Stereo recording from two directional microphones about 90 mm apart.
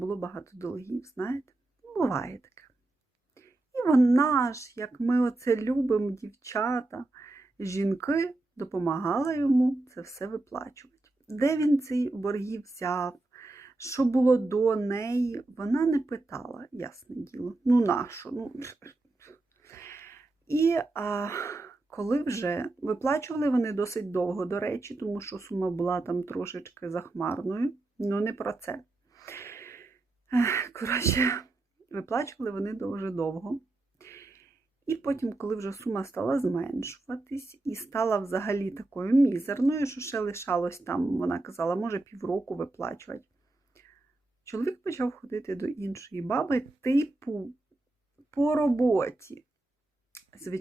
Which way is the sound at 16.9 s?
30° left (ahead or behind).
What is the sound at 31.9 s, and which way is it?
Speech, 30° left (ahead or behind).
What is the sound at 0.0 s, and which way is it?
Speech, 30° left (ahead or behind).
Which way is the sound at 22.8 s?
30° left (ahead or behind).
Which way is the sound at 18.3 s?
35° left (ahead or behind).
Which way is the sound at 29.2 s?
30° left (ahead or behind).